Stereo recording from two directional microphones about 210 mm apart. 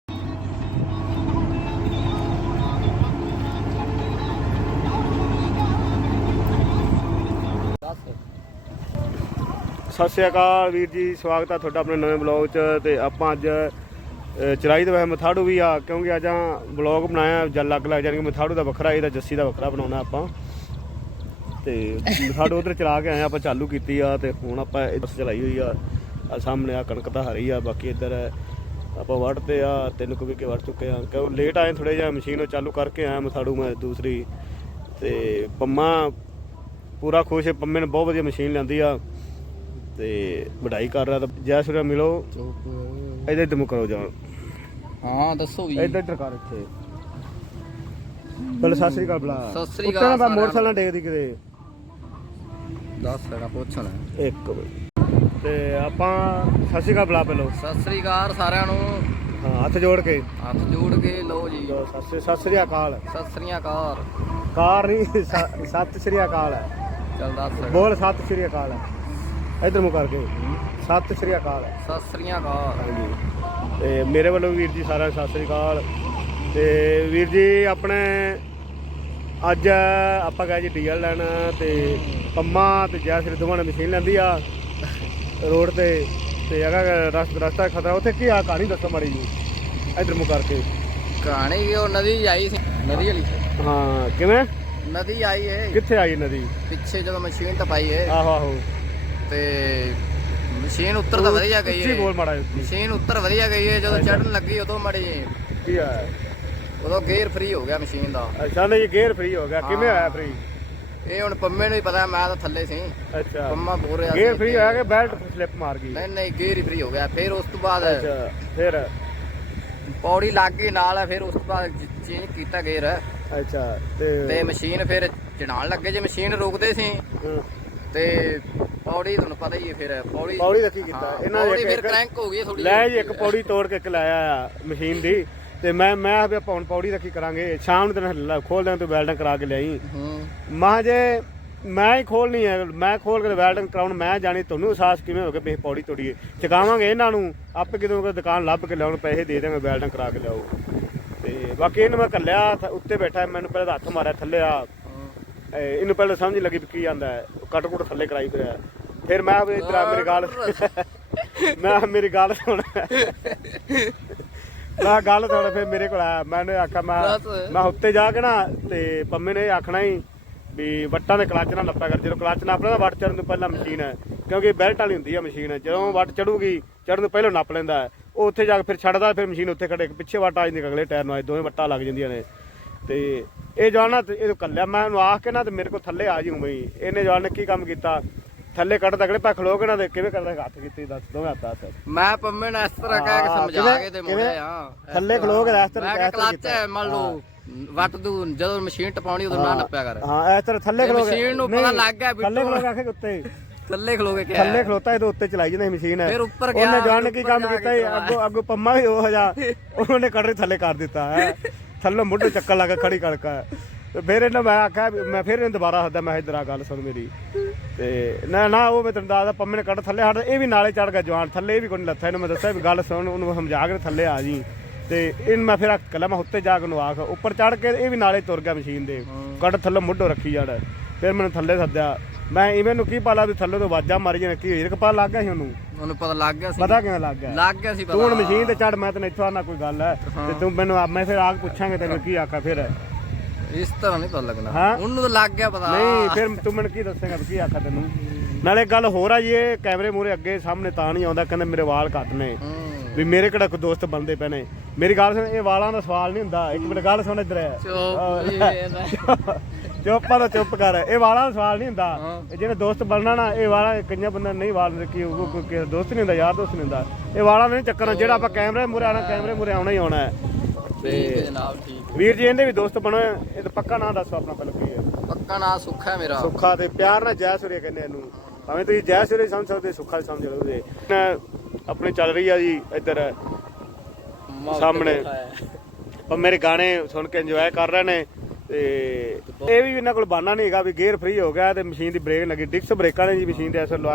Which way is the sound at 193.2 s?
15° left (ahead or behind).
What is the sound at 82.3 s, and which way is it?
Speech, 5° right (ahead or behind).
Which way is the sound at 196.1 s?
5° right (ahead or behind).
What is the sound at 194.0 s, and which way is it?
Speech, 15° left (ahead or behind).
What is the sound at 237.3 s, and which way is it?
Speech, 10° right (ahead or behind).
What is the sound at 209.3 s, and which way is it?
Speech, 15° right (ahead or behind).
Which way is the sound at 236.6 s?
15° left (ahead or behind).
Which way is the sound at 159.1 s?
5° left (ahead or behind).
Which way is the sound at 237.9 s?
15° left (ahead or behind).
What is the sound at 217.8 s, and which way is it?
Speech, 10° left (ahead or behind).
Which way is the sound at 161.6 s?
5° left (ahead or behind).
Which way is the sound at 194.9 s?
15° left (ahead or behind).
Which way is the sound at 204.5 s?
10° left (ahead or behind).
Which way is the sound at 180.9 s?
5° left (ahead or behind).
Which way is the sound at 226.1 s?
10° left (ahead or behind).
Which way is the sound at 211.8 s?
10° left (ahead or behind).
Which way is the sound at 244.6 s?
5° left (ahead or behind).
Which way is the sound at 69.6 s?
20° right (ahead or behind).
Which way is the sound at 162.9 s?
20° right (ahead or behind).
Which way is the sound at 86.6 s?
10° right (ahead or behind).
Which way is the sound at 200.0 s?
15° left (ahead or behind).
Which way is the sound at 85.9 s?
35° left (ahead or behind).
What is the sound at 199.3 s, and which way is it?
Speech, 15° left (ahead or behind).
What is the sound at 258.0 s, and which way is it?
Speech, 10° left (ahead or behind).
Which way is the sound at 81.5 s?
30° left (ahead or behind).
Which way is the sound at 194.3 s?
5° right (ahead or behind).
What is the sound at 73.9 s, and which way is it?
Speech, 5° right (ahead or behind).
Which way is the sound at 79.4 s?
5° right (ahead or behind).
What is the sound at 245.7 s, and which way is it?
Speech, 10° left (ahead or behind).